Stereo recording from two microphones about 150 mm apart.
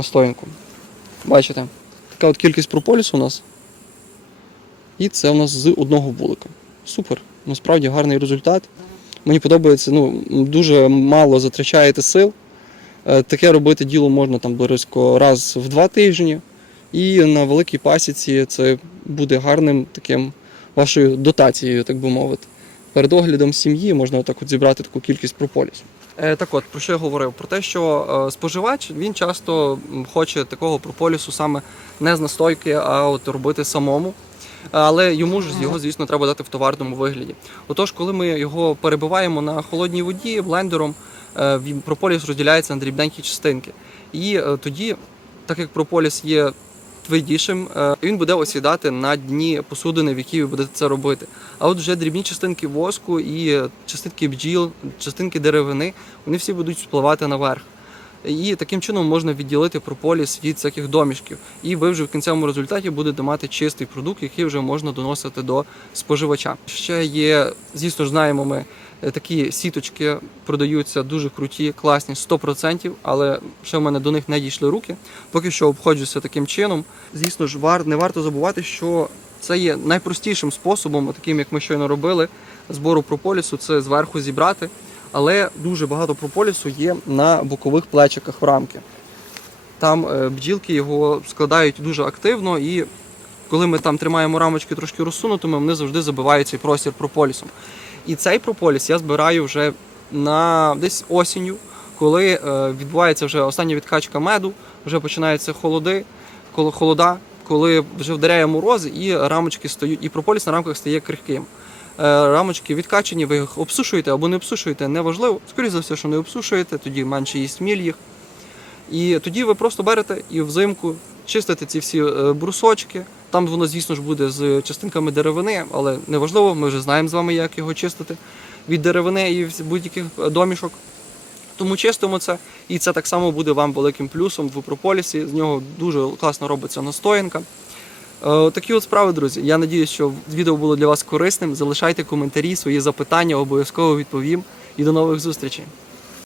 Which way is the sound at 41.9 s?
Centre (ahead or behind).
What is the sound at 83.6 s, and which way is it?
Speech, 5° left (ahead or behind).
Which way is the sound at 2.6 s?
35° left (ahead or behind).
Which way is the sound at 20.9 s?
55° left (ahead or behind).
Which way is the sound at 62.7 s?
Centre (ahead or behind).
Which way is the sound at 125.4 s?
Centre (ahead or behind).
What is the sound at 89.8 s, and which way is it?
Speech, 20° left (ahead or behind).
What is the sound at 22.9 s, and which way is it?
Speech, 75° left (ahead or behind).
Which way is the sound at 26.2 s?
5° left (ahead or behind).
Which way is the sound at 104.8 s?
5° right (ahead or behind).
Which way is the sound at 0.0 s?
40° left (ahead or behind).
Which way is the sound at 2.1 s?
55° left (ahead or behind).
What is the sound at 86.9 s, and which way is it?
Speech, 30° left (ahead or behind).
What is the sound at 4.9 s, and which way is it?
Speech, 45° left (ahead or behind).